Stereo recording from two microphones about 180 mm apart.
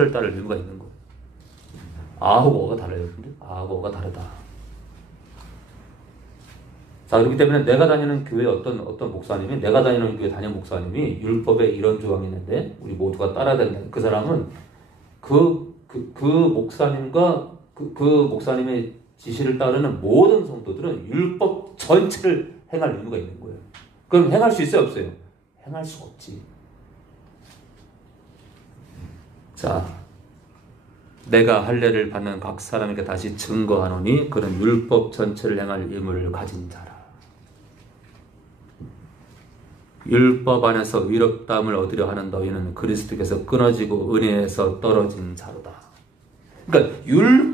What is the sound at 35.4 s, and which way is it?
Speech, 20° left (ahead or behind).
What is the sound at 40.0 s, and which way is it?
A man's voice, 10° left (ahead or behind).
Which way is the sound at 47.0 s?
10° left (ahead or behind).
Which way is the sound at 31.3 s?
5° left (ahead or behind).